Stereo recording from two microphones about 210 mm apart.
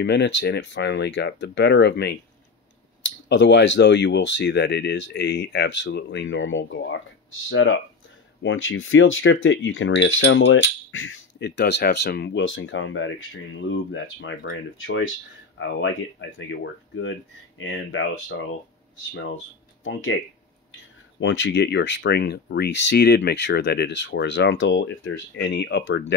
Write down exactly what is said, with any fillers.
minutes, and it finally got the better of me. Otherwise, though, you will see that it is a absolutely normal Glock setup. Once you've field stripped it, you can reassemble it. It does have some Wilson Combat Extreme Lube. That's my brand of choice. I like it. I think it worked good. And Ballistol smells funky. Once you get your spring reseated, make sure that it is horizontal. If there's any up or down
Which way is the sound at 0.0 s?
55° left (ahead or behind).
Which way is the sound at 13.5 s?
60° left (ahead or behind).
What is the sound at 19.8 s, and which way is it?
Speech, 70° left (ahead or behind).